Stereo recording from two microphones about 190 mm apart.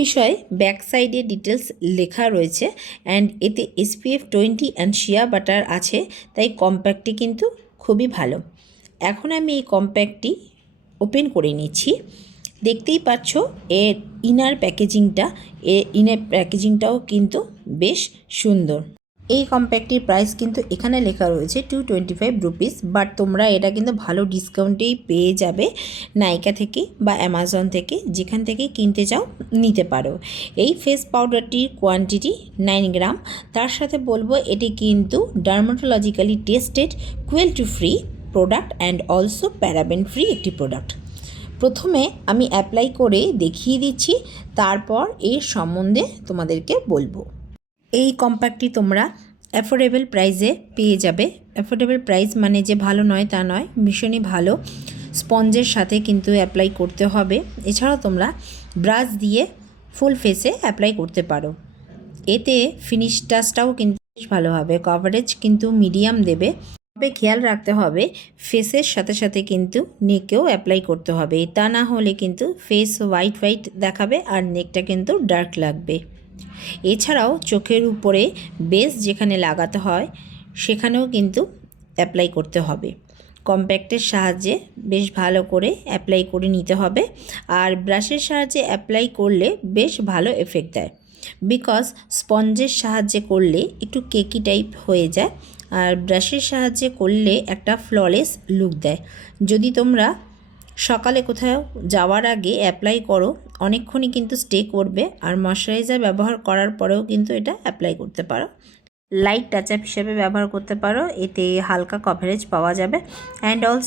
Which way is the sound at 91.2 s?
40° right (ahead or behind).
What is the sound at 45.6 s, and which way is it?
A woman's voice, 15° right (ahead or behind).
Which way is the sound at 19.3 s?
15° right (ahead or behind).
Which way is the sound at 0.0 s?
30° right (ahead or behind).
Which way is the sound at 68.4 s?
45° right (ahead or behind).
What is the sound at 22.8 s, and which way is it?
A woman's voice, 15° right (ahead or behind).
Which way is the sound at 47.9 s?
40° right (ahead or behind).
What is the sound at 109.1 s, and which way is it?
Speech, 10° right (ahead or behind).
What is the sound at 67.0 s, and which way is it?
A woman's voice, 20° right (ahead or behind).